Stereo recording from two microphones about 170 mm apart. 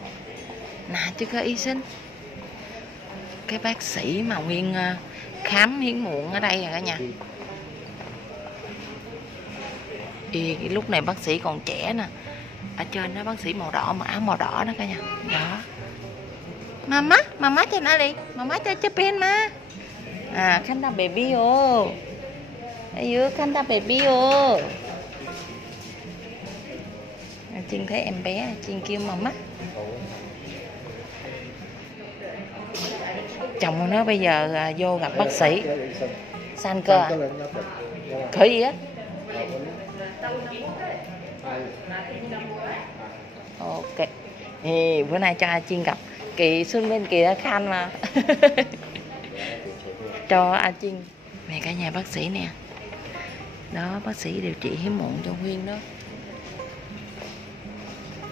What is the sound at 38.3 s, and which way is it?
A woman's voice, 5° right (ahead or behind).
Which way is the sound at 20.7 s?
40° left (ahead or behind).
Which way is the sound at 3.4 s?
5° left (ahead or behind).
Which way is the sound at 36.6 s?
5° left (ahead or behind).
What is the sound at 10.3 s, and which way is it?
A woman's voice, centre (ahead or behind).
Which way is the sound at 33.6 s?
Centre (ahead or behind).